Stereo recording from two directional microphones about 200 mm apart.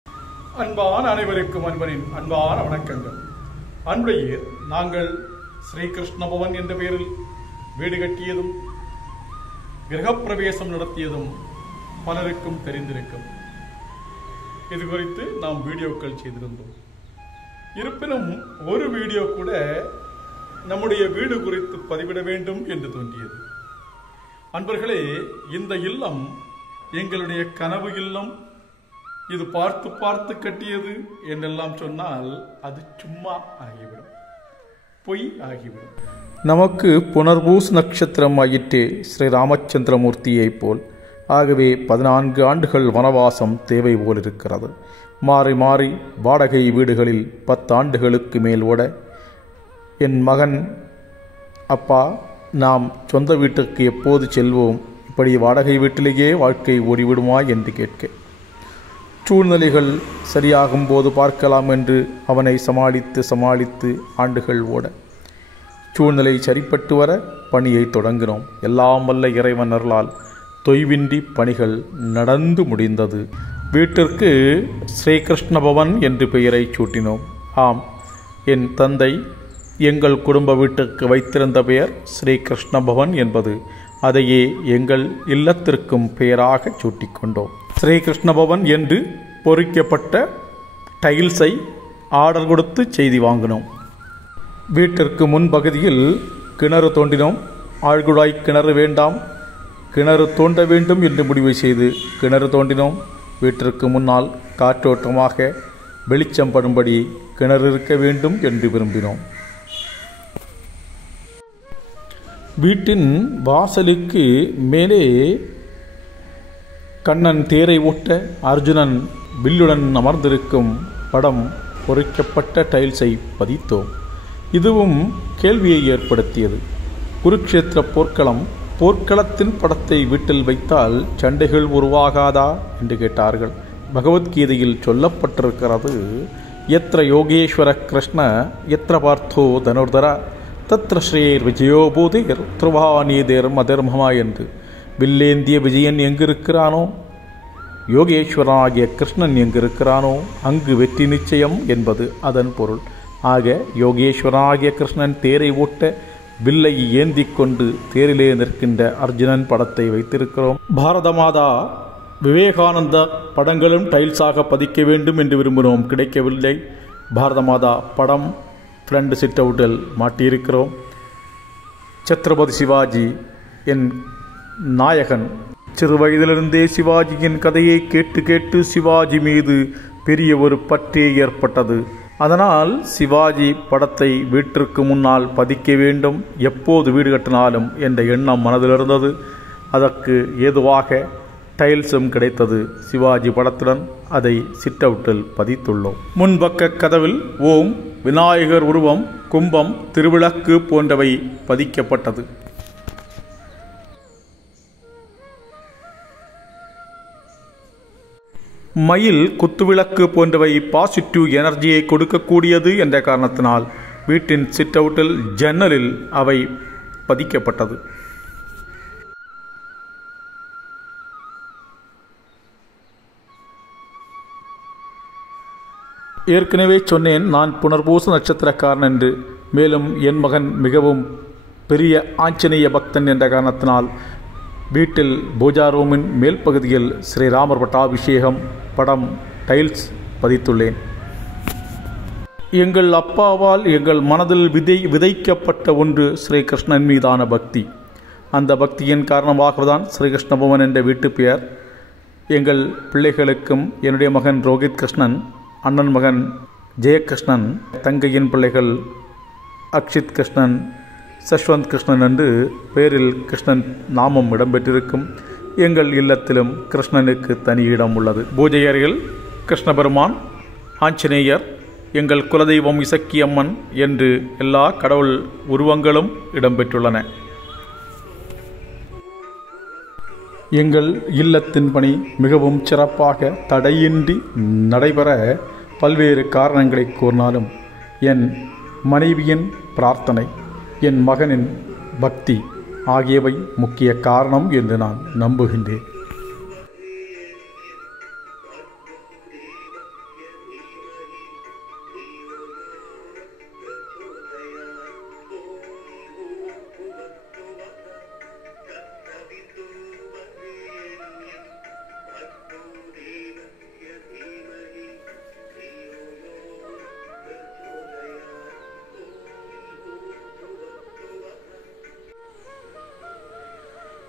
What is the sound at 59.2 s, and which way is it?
A man's voice, 15° left (ahead or behind).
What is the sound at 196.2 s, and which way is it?
A man's voice, 5° right (ahead or behind).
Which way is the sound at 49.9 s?
20° left (ahead or behind).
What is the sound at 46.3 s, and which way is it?
A man's voice, 15° left (ahead or behind).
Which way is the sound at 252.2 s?
20° left (ahead or behind).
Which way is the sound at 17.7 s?
Centre (ahead or behind).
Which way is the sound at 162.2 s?
30° left (ahead or behind).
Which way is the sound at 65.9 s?
15° left (ahead or behind).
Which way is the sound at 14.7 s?
Centre (ahead or behind).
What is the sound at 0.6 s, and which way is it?
A man's voice, centre (ahead or behind).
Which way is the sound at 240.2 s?
15° left (ahead or behind).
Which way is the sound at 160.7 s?
30° left (ahead or behind).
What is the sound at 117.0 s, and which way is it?
A man's voice, 25° left (ahead or behind).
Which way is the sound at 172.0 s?
20° left (ahead or behind).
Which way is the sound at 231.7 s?
25° left (ahead or behind).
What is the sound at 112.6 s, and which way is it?
Speech, 30° left (ahead or behind).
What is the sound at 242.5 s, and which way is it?
A man's voice, 20° left (ahead or behind).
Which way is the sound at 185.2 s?
10° left (ahead or behind).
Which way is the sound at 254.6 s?
20° left (ahead or behind).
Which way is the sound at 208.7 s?
10° left (ahead or behind).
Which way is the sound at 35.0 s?
5° right (ahead or behind).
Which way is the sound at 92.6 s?
Centre (ahead or behind).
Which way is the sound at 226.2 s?
25° left (ahead or behind).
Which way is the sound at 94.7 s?
15° left (ahead or behind).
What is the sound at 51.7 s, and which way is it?
A man's voice, 20° left (ahead or behind).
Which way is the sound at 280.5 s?
20° left (ahead or behind).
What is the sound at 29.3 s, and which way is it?
A man's voice, centre (ahead or behind).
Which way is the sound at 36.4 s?
15° left (ahead or behind).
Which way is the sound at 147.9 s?
15° left (ahead or behind).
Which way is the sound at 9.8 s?
Centre (ahead or behind).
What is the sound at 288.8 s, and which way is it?
A man's voice, 15° left (ahead or behind).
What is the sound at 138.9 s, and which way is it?
A man's voice, 15° left (ahead or behind).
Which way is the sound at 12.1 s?
Centre (ahead or behind).